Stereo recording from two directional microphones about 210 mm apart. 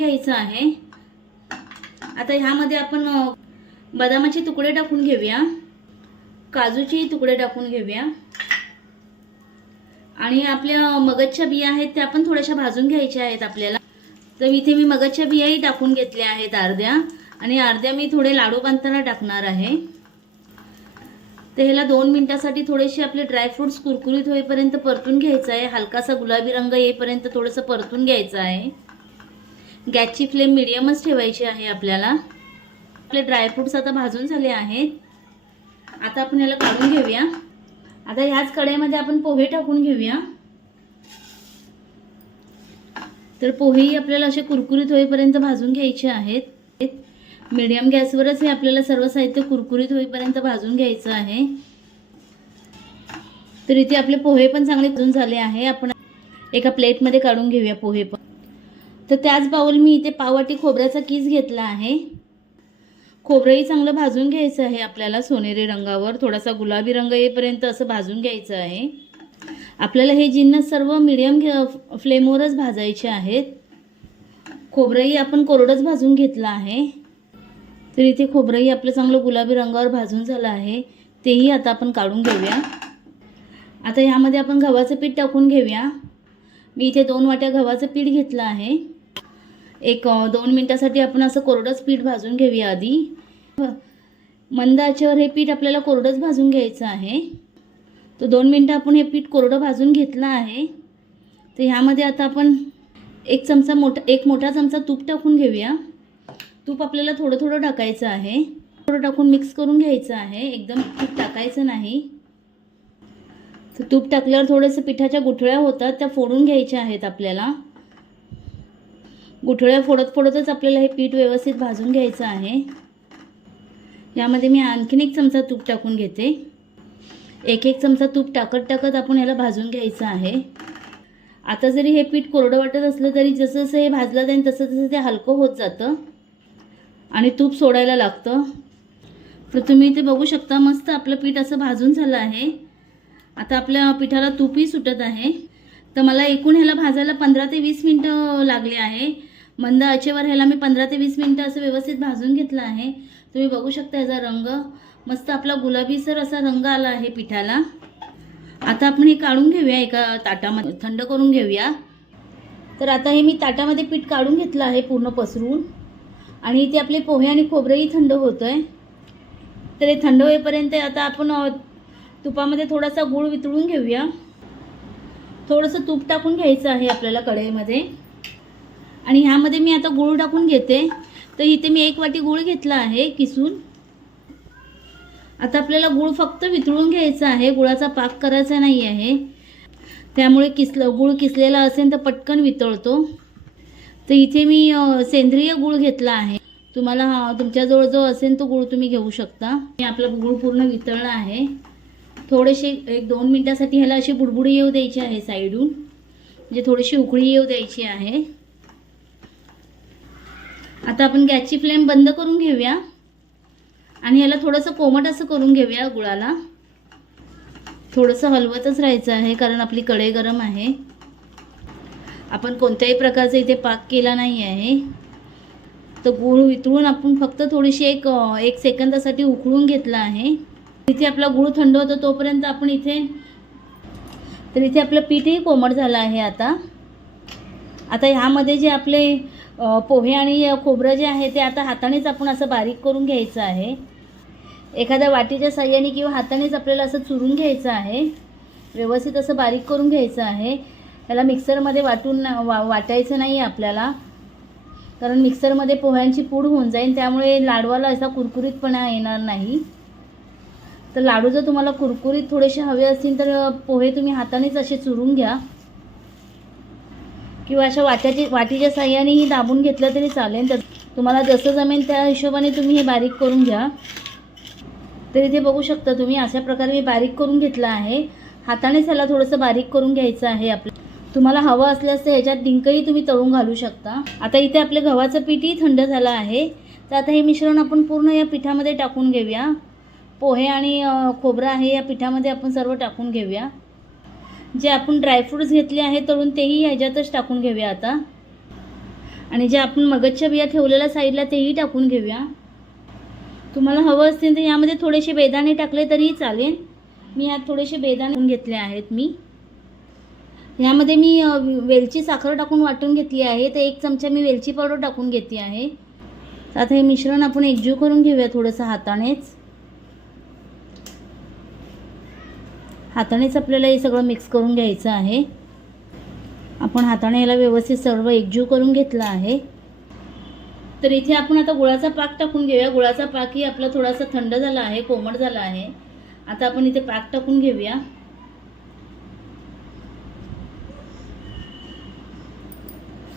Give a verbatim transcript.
घ्यायचं आहे. आता ह्यामध्ये आपण बदामाचे तुकडे टाकून घेऊया, काजूचे तुकडे टाकून घेऊया आणि आपल्या मगजच्या बिया आहेत त्या पण थोड्याशा भाजून घ्यायच्या आहेत आपल्याला. तर इथे मी मगजच्या बियाही टाकून घेतल्या आहेत अर्ध्या, आणि अर्ध्या मी थोडे लाडू बांधताना टाकणार आहे. तर ह्याला दोन मिनिटासाठी थोडेसे आपले ड्रायफ्रूट्स कुरकुरीत होईपर्यंत परतून घ्यायचं आहे. हलकासा गुलाबी रंग येईपर्यंत थोडंसं परतून घ्यायचं आहे. गॅसची फ्लेम मिडियमच ठेवायची आहे आपल्याला. आपले ड्रायफ्रूट्स आता भाजून झाले आहेत. आता आपण याला काढून घेऊया. आता ह्याच कढईमध्ये आपण पोहे टाकून घेऊया. तर पोहेही आपल्याला असे कुरकुरीत होईपर्यंत भाजून घ्यायचे आहेत. मीडियम गॅसवरच हे आपल्याला सर्व साहित्य कुरकुरीत होईपर्यंत भाजून घ्यायचं आहे. तर इथे आपले पोहे पण चांगले भाजून झाले आहे. आपण एका प्लेटमध्ये काढून घेऊया पोहे पण. तर त्याच बाउल मी इथे पाववाटी खोबऱ्याचा किस घेतला आहे. खोबरंही चांगलं भाजून घ्यायचं आहे आपल्याला सोनेरी रंगावर. थोडासा गुलाबी रंग येईपर्यंत असं भाजून घ्यायचं आहे. आपल्याला हे जिन्नस सर्व मीडियम फ्लेमवरच भाजायचे आहेत. खोबरंही आपण कोरडंच भाजून घेतलं आहे. तर इथे खोबरंही आपलं चांगलं गुलाबी रंगावर भाजून झालं आहे. तेही आता आपण काढून घेऊया. आता ह्यामध्ये आपण गव्हाचं पीठ टाकून घेऊया. मी इथे दोन वाट्या गव्हाचं पीठ घेतलं आहे. एक दोन मिनटासाठी आपण असं कोरडंच पीठ भाजून घेऊया आधी. मंद आचेवर हे पीठ आपल्याला कोरडंच भाजून घ्यायचं आहे. तर दोन मिनटं आपण हे पीठ कोरडं भाजून घेतलं आहे. तर ह्यामध्ये आता आपण एक चमचा मोठा एक मोठा चमचा तूप टाकून घेऊया. तूप आपल्याला थोडं थोडं टाकायचं आहे. थोडं टाकून मिक्स करून घ्यायचं आहे. एकदम तूप टाकायचं नाही. तर तूप टाकल्यावर थोडंसं पिठाच्या गुठळ्या होतात, त्या फोडून घ्यायच्या आहेत आपल्याला. गुठळ्या फोडत फोडतच आपल्याला हे पीठ व्यवस्थित भाजून घ्यायचं आहे. यामध्ये मी आणखीन एक चमचा तूप टाकून घेते. एक एक चमचा तूप टाकत टाकत आपण ह्याला भाजून घ्यायचं आहे. आता जरी हे पीठ कोरडं वाटत असलं तरी जसं जसं हे भाजलं जाईल तसं तसं ते हलकं होत जातं आणि तूप सोडायला लागतं. तर तुम्ही इथे बघू शकता मस्त आपलं पीठ असं भाजून झालं आहे. आता आपल्या पिठाला तूपही सुटत आहे. तर मला एकूण ह्याला भाजायला पंधरा ते वीस मिनटं लागले आहे. मंद आचेवर ह्याला मी पंधरा ते वीस मिनटं असं व्यवस्थित भाजून घेतलं आहे. तुम्ही बघू शकता याचा रंग मस्त आपला गुलाबीसर असा रंग आला आहे पिठाला. आता आपण हे काढून घेऊया एका ताटामध्ये, थंड करून घेऊया. तर आता हे मी ताटामध्ये पीठ काढून घेतलं आहे पूर्ण पसरून. आणि इथे आपले पोहे आणि खोबरेही थंड होतं आहे. तर हे थंड होईपर्यंत आता आपण तुपामध्ये थोडासा गूळ वितळून घेऊया. थोडंसं तूप टाकून घ्यायचं आहे आपल्याला कढईमध्ये. आणि ह्यामध्ये मी आता गूळ टाकून घेते. तर इथे मी एक वाटी गूळ घेतला आहे किसून. आता आपल्याला गूळ फक्त वितळून घ्यायचा आहे, गुळाचा पाक करायचा नाही आहे. त्यामुळे किसलं गूळ किसलेला असेल तर पटकन वितळतो. तर इथे मी सेंद्रिय गूळ घेतला आहे. तुम्हाला तुमच्याजवळ जो असेल तो गूळ तुम्ही घेऊ शकता. आपला गूळ पूर्ण वितळला आहे. थोडेसे एक दोन मिनटासाठी ह्याला अशी बुडबुडी येऊ द्यायची आहे साईडून, म्हणजे थोडीशी उकळी येऊ द्यायची आहे. आता आपण गॅसची फ्लेम बंद करून घेऊया आणि ह्याला थोडंसं कोमट असं करून घेऊया. गुळाला थोडंसं हलवतच राहायचं आहे कारण आपली कढई गरम आहे. आपण कोणत्याही प्रकारचा इथे पाक केला नाही आहे. तर गूळ वितळून आपण फक्त थोडीशी एक एक सेकंदासाठी उकळून घेतला आहे. इथे आपला गूळ थंड होतो तोपर्यंत आपण इथे तर इथे आपलं पीठही कोमट झालं आहे. आता आता ह्यामध्ये जे आपले पोहे आणि खोबरं जे आहे ते आता हातानेच आपण असं बारीक करून घ्यायचं आहे. एखाद्या वाटीच्या साह्याने किंवा हातानेच आपल्याला असं चुरून घ्यायचं आहे. व्यवस्थित असं बारीक करून घ्यायचं आहे. त्याला मिक्सरमध्ये वाटून वा वाटायचं नाही आहे आपल्याला, कारण मिक्सरमध्ये पोह्यांची पूड होऊन जाईल. त्यामुळे लाडवाला असा कुरकुरीतपणा येणार नाही. तर लाडू जर तुम्हाला कुरकुरीत थोडेसे हवे असतील तर पोहे तुम्ही हातानेच असे चुरून घ्या किंवा अशा वाट्याची वाटीच्या साह्यानेही दाबून घेतलं तरी चालेल. तर तुम्हाला जसं जमेल त्या हिशोबाने तुम्ही हे बारीक करून घ्या. तर इथे बघू शकता तुम्ही अशा प्रकारे मी बारीक करून घेतलं आहे. हातानेच ह्याला थोडंसं बारीक करून घ्यायचं आहे. आपलं तुम्हाला हवं असल्यास तर ह्याच्यात डिंकही तुम्ही तळून घालू शकता. आता इथे आपले गव्हाचं पीठही थंड झालं आहे. तर आता हे मिश्रण आपण पूर्ण या पिठामध्ये टाकून घेऊया. पोहे आणि खोबरं आहे या पिठामध्ये आपण सर्व टाकून घेऊया. जे आपण ड्रायफ्रूट्स घेतले आहे तळून तेही ह्याच्यातच टाकून घेऊया आता. आणि जे आपण मगजच्या बिया ठेवलेल्या साईडला तेही टाकून घेऊया. तुम्हाला हवं असतील तर यामध्ये थोडेसे बेदाणे टाकले तरीही चालेल. मी यात थोडेसे बेदाणे घेतले आहेत. मी ह्यामध्ये मी वेलची साखर टाकून वाटून घेतली आहे. तर एक चमचा मी वेलची पावडर टाकून घेतली आहे. आता हे मिश्रण आपण एकजीव करून घेऊया थोडंसं हातानेच. हातानेच आपल्याला हे सगळं मिक्स करून घ्यायचं आहे. आपण हाताने याला व्यवस्थित सर्व एकजीव करून घेतला आहे. तर इथे आपण आता गुळाचा पाक टाकून घेऊया. गुळाचा पाकही आपला थोडासा थंड झाला आहे, कोमट झाला आहे. आता आपण इथे पाक टाकून घेऊया.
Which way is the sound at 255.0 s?
15° right (ahead or behind).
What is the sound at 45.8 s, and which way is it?
A woman's voice, 45° right (ahead or behind).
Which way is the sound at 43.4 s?
40° right (ahead or behind).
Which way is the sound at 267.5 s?
5° right (ahead or behind).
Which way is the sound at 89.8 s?
35° right (ahead or behind).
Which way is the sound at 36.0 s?
45° right (ahead or behind).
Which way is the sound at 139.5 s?
45° right (ahead or behind).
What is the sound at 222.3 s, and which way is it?
A woman's voice, 40° right (ahead or behind).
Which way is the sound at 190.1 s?
35° right (ahead or behind).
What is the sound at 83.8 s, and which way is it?
A woman's voice, 35° right (ahead or behind).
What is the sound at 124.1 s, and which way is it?
A woman's voice, 35° right (ahead or behind).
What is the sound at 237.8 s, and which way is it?
A woman's voice, 5° right (ahead or behind).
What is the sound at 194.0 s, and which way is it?
A woman's voice, 40° right (ahead or behind).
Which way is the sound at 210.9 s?
40° right (ahead or behind).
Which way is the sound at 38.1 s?
15° right (ahead or behind).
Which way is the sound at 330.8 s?
30° right (ahead or behind).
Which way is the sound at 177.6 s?
35° right (ahead or behind).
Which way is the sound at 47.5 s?
40° right (ahead or behind).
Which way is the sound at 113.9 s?
30° right (ahead or behind).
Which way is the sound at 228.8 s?
40° right (ahead or behind).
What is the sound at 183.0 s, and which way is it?
A woman's voice, 35° right (ahead or behind).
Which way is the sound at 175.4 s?
30° right (ahead or behind).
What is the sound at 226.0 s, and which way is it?
A woman's voice, 35° right (ahead or behind).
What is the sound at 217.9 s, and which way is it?
A woman's voice, 40° right (ahead or behind).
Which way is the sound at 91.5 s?
35° right (ahead or behind).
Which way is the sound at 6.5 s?
45° right (ahead or behind).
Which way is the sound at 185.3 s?
40° right (ahead or behind).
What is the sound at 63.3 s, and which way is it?
A woman's voice, 35° right (ahead or behind).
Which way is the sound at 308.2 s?
5° right (ahead or behind).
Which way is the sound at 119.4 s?
35° right (ahead or behind).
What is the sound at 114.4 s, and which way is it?
A woman's voice, 30° right (ahead or behind).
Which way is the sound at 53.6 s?
35° right (ahead or behind).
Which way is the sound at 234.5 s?
10° right (ahead or behind).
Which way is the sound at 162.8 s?
20° right (ahead or behind).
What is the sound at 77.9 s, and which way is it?
A woman's voice, 30° right (ahead or behind).